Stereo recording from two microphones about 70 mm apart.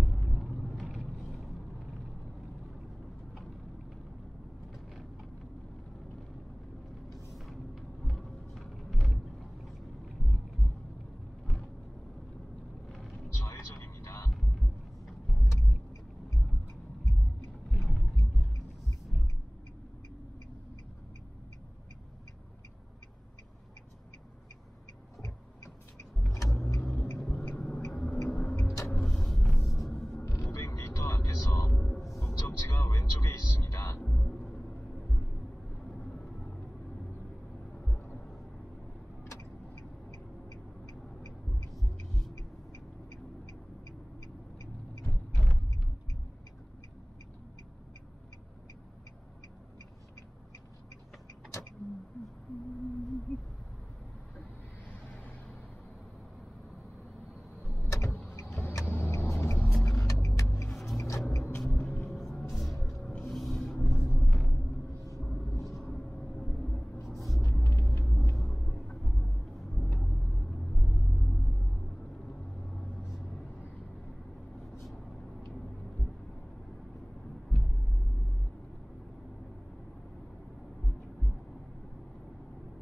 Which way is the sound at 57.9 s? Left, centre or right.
Left.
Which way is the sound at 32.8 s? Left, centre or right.
Left.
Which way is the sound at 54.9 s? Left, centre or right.
Left.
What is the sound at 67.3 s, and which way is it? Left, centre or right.
Rumble, left.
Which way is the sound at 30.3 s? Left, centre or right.
Left.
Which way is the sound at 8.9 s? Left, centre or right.
Centre.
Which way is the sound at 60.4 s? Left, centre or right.
Left.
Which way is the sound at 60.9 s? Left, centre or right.
Left.